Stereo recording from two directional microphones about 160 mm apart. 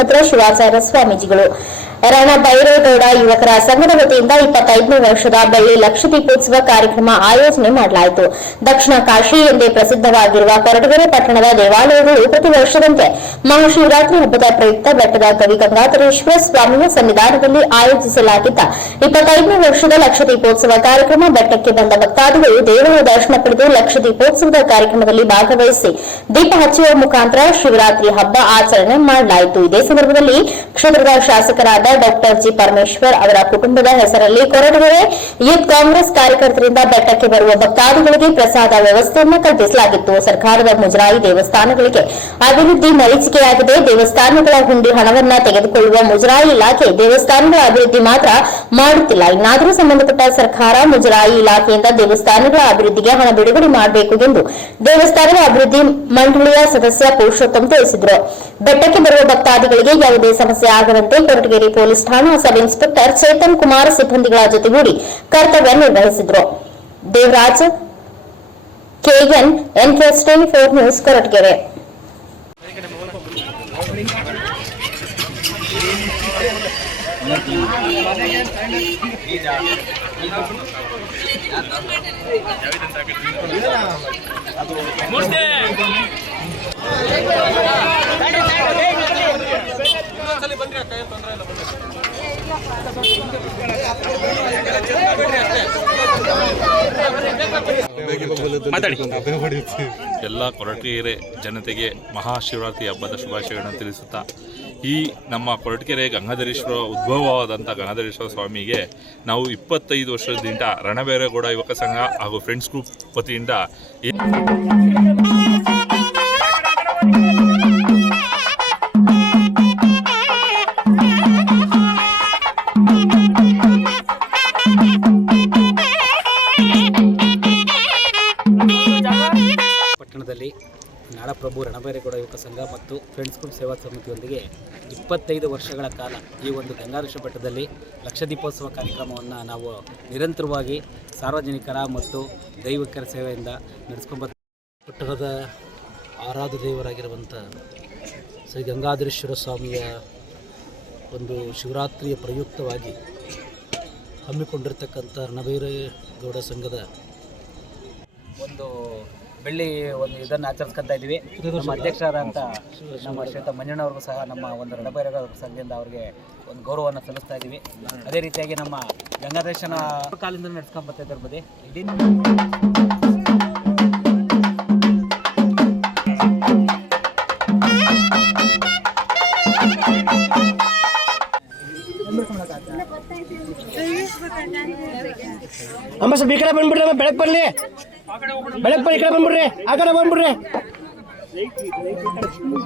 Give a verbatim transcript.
ಶಿವಾಚಾರ್ಯ ಸ್ವಾಮೀಜಿಗಳು. ರಾಣ ಭೈರೇಗೌಡ ಯುವಕರ ಸಂಘದ ವತಿಯಿಂದ ಇಪ್ಪತ್ತೈದನೇ ವರ್ಷದ ಬೆಳ್ಳಿ ಲಕ್ಷದೀಪೋತ್ಸವ ಕಾರ್ಯಕ್ರಮ ಆಯೋಜನೆ ಮಾಡಲಾಯಿತು. ದಕ್ಷಿಣ ಕಾಶಿ ಎಂದೇ ಪ್ರಸಿದ್ಧವಾಗಿರುವ ಕೊರಟಗೆರೆ ಪಟ್ಟಣದ ದೇವಾಲಯಗಳು ಪ್ರತಿ ವರ್ಷದಂತೆ ಮಹಾಶಿವರಾತ್ರಿ ಹಬ್ಬದ ಪ್ರಯುಕ್ತ ಬೆಟ್ಟದ ಕವಿ ಗಂಗಾಧರೇಶ್ವರ ಸ್ವಾಮಿಯ ಸನ್ನಿಧಾನದಲ್ಲಿ ಆಯೋಜಿಸಲಾಗಿದ್ದ ಇಪ್ಪತ್ತೈದನೇ ವರ್ಷದ ಲಕ್ಷದೀಪೋತ್ಸವ ಕಾರ್ಯಕ್ರಮ ಬೆಟ್ಟಕ್ಕೆ ಬಂದ ಭಕ್ತಾದಿಗಳು ದೇವರ ದರ್ಶನ ಪಡೆದು ಲಕ್ಷದೀಪೋತ್ಸವದ ಕಾರ್ಯಕ್ರಮದಲ್ಲಿ ಭಾಗವಹಿಸಿ ದೀಪ ಹಚ್ಚುವ ಮುಖಾಂತರ ಶಿವರಾತ್ರಿ ಹಬ್ಬ ಆಚರಣೆ ಮಾಡಲಾಯಿತು. ಇದೇ ಸಂದರ್ಭದಲ್ಲಿ ಕ್ಷೇತ್ರದ ಶಾಸಕರಾದ ಡಾಕ್ಟರ್ ಜಿ ಪರಮೇಶ್ವರ್ ಅವರ ಕುಟುಂಬದ ಹೆಸರಲ್ಲಿ ಕೊರಟಗೆರೆ ಯೂತ್ ಕಾಂಗ್ರೆಸ್ ಕಾರ್ಯಕರ್ತರಿಂದ ಬೆಟ್ಟಕ್ಕೆ ಬರುವ ಭಕ್ತಾದಿಗಳಿಗೆ ಪ್ರಸಾದ ವ್ಯವಸ್ಥೆಯನ್ನು ಕಲ್ಪಿಸಲಾಗಿತ್ತು. ಸರ್ಕಾರದ ಮುಜರಾಯಿ ದೇವಸ್ಥಾನಗಳಿಗೆ ಅಭಿವೃದ್ಧಿ ಮರೀಚಿಕೆಯಾಗಿದೆ. ದೇವಸ್ಥಾನಗಳ ಹುಂಡಿ ಹಣವನ್ನು ತೆಗೆದುಕೊಳ್ಳುವ ಮುಜರಾಯಿ ಇಲಾಖೆ ದೇವಸ್ಥಾನಗಳ ಅಭಿವೃದ್ಧಿ ಮಾತ್ರ ಮಾಡುತ್ತಿಲ್ಲ. ಇನ್ನಾದರೂ ಸಂಬಂಧಪಟ್ಟ ಸರ್ಕಾರ ಮುಜರಾಯಿ ಇಲಾಖೆಯಿಂದ ದೇವಸ್ಥಾನಗಳ ಅಭಿವೃದ್ಧಿಗೆ ಹಣ ಬಿಡುಗಡೆ ಮಾಡಬೇಕು ಎಂದು ದೇವಸ್ಥಾನಗಳ ಅಭಿವೃದ್ಧಿ ಮಂಡಳಿಯ ಸದಸ್ಯ ಪುರುಷೋತ್ತಮ್ ತಿಳಿಸಿದರು. ಬೆಟ್ಟಕ್ಕೆ ಬರುವ ಭಕ್ತಾದಿಗಳಿಗೆ ಯಾವುದೇ ಸಮಸ್ಯೆ ಆಗದಂತೆ ಕೊರಟಗೆರೆ ಪೊಲೀಸ್ ಠಾಣಾ ಸಬ್ ಇನ್ಸ್ಪೆಕ್ಟರ್ ಚೇತನ್ ಕುಮಾರ್ ಸಿಬ್ಬಂದಿಗಳ ಜೊತೆಗೂಡಿ ಕರ್ತವ್ಯ ನಿರ್ವಹಿಸಿದರು. Devaraj K N ಎನ್ಕೆಸ್ಟಿಂಗ್ four news Koratagere. ಎಲ್ಲ ಕೊರಟಗೆರೆ ಜನತೆಗೆ ಮಹಾಶಿವರಾತ್ರಿ ಹಬ್ಬದ ಶುಭಾಶಯಗಳನ್ನು ತಿಳಿಸುತ್ತಾ, ಈ ನಮ್ಮ ಕೊರಟಗೆರೆ ಗಂಗಾಧರೇಶ್ವರ ಉದ್ಭವವಾದಂಥ ಗಂಗಾಧರೇಶ್ವರ ಸ್ವಾಮಿಗೆ ನಾವು ಇಪ್ಪತ್ತೈದು ವರ್ಷದಿಂದ ರಣಭೈರೇಗೌಡ ಯುವಕ ಸಂಘ ಹಾಗೂ ಫ್ರೆಂಡ್ಸ್ ಗ್ರೂಪ್ ವತಿಯಿಂದ ಪಟ್ಟಣದಲ್ಲಿ ನಾಡಪ್ರಭು ರಣಭೈರೇಗೌಡ ಯುವಕ ಸಂಘ ಮತ್ತು ಫ್ರೆಂಡ್ಸ್ ಗ್ರೂಪ್ ಸೇವಾ ಸಮಿತಿಯೊಂದಿಗೆ ಇಪ್ಪತ್ತೈದು ವರ್ಷಗಳ ಕಾಲ ಈ ಒಂದು ಗಂಗಾಧರೇಶ್ವರ ಬೆಟ್ಟದಲ್ಲಿ ಲಕ್ಷದೀಪೋತ್ಸವ ಕಾರ್ಯಕ್ರಮವನ್ನು ನಾವು ನಿರಂತರವಾಗಿ ಸಾರ್ವಜನಿಕರ ಮತ್ತು ದೈವಿಕರ ಸೇವೆಯಿಂದ ನಡೆಸ್ಕೊಂಡ್ಬರ್ತೀವಿ. ಪಟ್ಟಣದ ಆರಾಧ್ಯ ದೇವರಾಗಿರುವಂಥ ಶ್ರೀ ಗಂಗಾಧರೇಶ್ವರ ಸ್ವಾಮಿಯ ಒಂದು ಶಿವರಾತ್ರಿಯ ಪ್ರಯುಕ್ತವಾಗಿ ಹಮ್ಮಿಕೊಂಡಿರ್ತಕ್ಕಂಥ ರಣಭೈರೇಗೌಡ ಸಂಘದ ಒಂದು ಬೆಳ್ಳಿ ಒಂದು ಇದನ್ನು ಆಚರಿಸ್ಕೊತಾ ಇದ್ದೀವಿ. ನಮ್ಮ ಅಧ್ಯಕ್ಷರಾದಂಥ ನಮ್ಮ ಶ್ರೀಯುತ ಮಂಜಣ್ಣವ್ರಿಗೂ ಸಹ ನಮ್ಮ ಒಂದು ರಣಭೈರೇಗೌಡ ಸಂಘದಿಂದ ಅವರಿಗೆ ಒಂದು ಗೌರವವನ್ನು ಸಲ್ಲಿಸ್ತಾ ಇದ್ದೀವಿ. ಅದೇ ರೀತಿಯಾಗಿ ನಮ್ಮ ಗಂಗಾಧರೇಶನ ಕಾಲದಿಂದ ನಡೆಸ್ಕೊಂಬರ್ತಾ ಇದ್ದಾರೆ ಬದಿ ಇಡೀ ಅಮ್ಮ ಸ್ವಲ್ಪ ಈ ಕಡೆ ಬಂದ್ಬಿಡ್ರಿ, ಅಮ್ಮ ಬೆಳಗ್ಗೆ ಬರಲಿ, ಬೆಳಗ್ಗೆ ಬನ್ನಿ, ಈ ಕಡೆ ಬಂದ್ಬಿಡ್ರಿ, ಆ ಕಡೆ ಬಂದ್ಬಿಡ್ರಿ.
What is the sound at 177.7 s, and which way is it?
Music, 25° left (ahead or behind).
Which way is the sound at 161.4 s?
Centre (ahead or behind).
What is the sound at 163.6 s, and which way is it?
Speech, 15° left (ahead or behind).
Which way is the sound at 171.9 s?
Centre (ahead or behind).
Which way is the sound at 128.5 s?
5° right (ahead or behind).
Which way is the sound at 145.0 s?
Centre (ahead or behind).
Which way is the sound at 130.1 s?
5° left (ahead or behind).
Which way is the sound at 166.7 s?
15° left (ahead or behind).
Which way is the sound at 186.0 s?
30° right (ahead or behind).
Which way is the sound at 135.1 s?
10° left (ahead or behind).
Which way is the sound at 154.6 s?
5° left (ahead or behind).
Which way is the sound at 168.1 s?
15° left (ahead or behind).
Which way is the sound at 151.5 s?
5° left (ahead or behind).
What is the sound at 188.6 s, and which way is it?
A man's voice, 40° right (ahead or behind).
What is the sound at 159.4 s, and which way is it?
Speech, 10° left (ahead or behind).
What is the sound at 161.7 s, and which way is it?
Speech, 10° left (ahead or behind).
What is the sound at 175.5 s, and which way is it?
Music, 15° right (ahead or behind).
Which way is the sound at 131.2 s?
10° left (ahead or behind).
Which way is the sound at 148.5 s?
5° left (ahead or behind).